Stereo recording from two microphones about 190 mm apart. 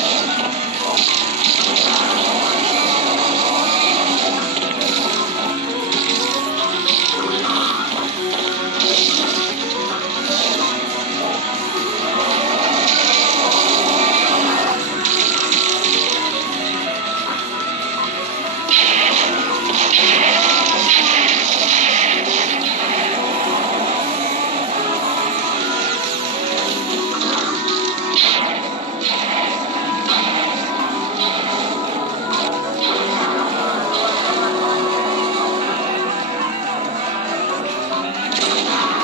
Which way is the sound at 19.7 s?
40° right (ahead or behind).